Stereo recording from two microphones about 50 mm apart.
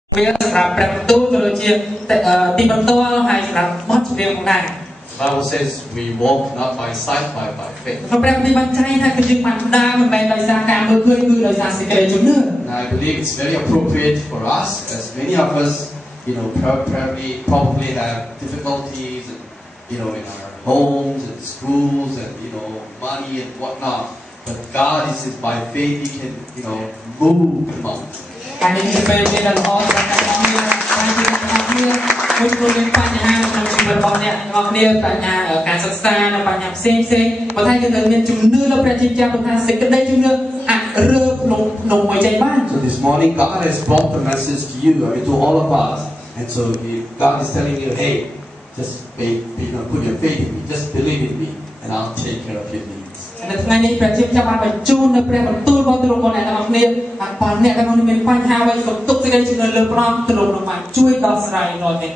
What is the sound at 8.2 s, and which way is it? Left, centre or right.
A man's voice, left.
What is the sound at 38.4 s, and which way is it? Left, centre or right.
A woman's voice, centre.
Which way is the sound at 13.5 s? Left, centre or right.
Centre.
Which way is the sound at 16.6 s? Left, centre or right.
Centre.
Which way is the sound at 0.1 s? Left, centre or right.
Centre.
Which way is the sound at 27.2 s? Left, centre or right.
Left.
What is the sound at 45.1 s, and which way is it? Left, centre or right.
A man's voice, centre.